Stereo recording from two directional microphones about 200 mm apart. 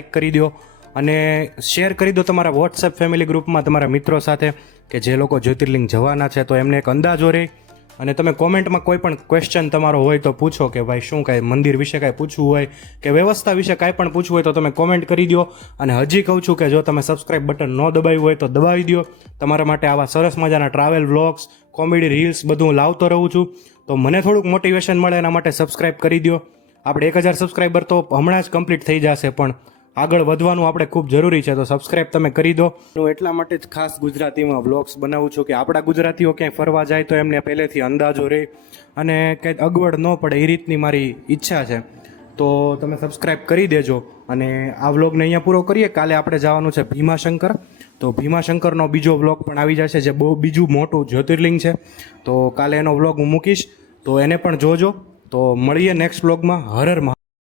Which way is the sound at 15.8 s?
50° left (ahead or behind).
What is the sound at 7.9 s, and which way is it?
Speech, 40° left (ahead or behind).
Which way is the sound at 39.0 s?
60° left (ahead or behind).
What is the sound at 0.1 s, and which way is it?
Speech, 50° left (ahead or behind).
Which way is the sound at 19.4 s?
40° left (ahead or behind).